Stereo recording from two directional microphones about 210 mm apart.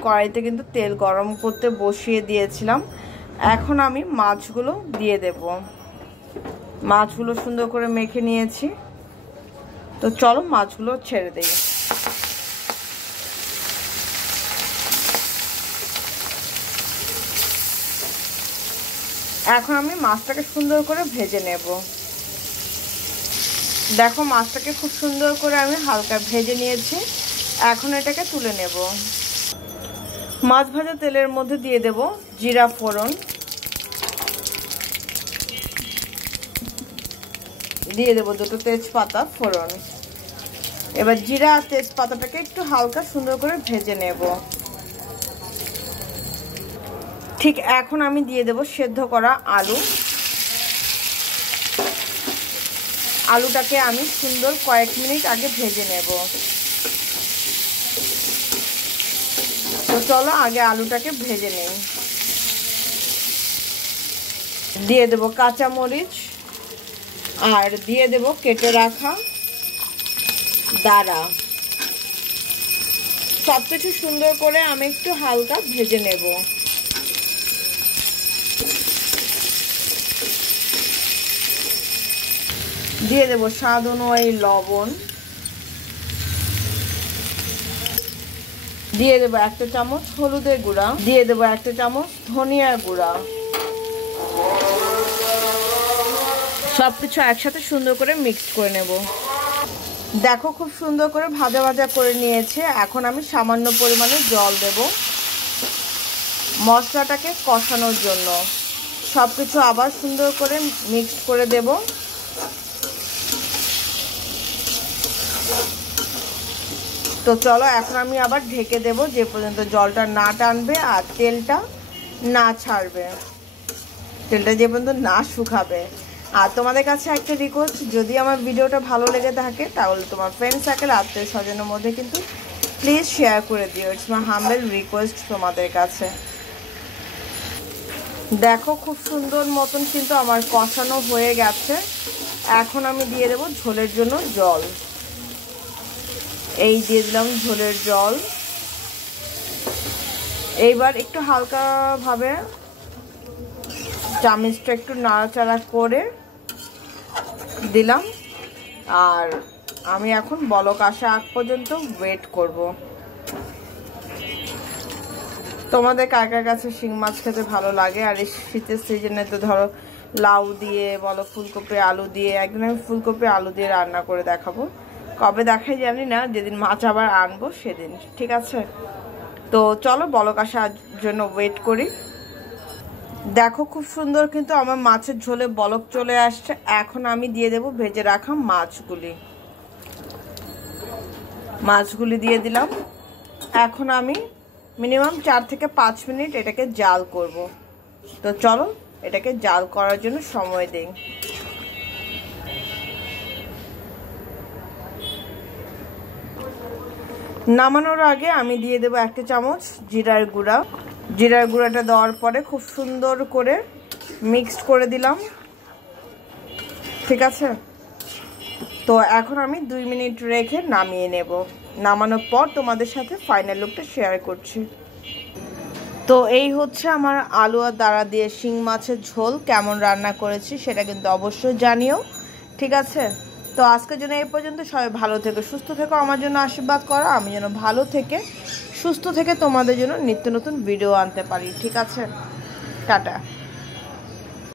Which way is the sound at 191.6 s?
10° left (ahead or behind).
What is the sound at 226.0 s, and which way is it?
A woman's voice, centre (ahead or behind).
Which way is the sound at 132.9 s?
10° left (ahead or behind).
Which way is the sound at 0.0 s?
5° left (ahead or behind).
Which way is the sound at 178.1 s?
10° left (ahead or behind).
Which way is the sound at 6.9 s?
10° left (ahead or behind).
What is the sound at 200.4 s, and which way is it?
A woman's voice, 10° left (ahead or behind).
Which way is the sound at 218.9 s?
15° left (ahead or behind).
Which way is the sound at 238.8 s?
Centre (ahead or behind).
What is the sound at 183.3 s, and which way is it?
A woman's voice, 15° left (ahead or behind).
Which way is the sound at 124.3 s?
15° left (ahead or behind).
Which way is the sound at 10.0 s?
5° left (ahead or behind).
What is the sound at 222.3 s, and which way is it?
Speech, 5° left (ahead or behind).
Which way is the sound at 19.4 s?
10° left (ahead or behind).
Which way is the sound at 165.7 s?
15° left (ahead or behind).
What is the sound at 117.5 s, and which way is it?
Speech, 15° left (ahead or behind).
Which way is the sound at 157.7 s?
15° left (ahead or behind).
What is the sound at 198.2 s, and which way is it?
A woman's voice, 15° left (ahead or behind).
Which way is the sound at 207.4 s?
15° left (ahead or behind).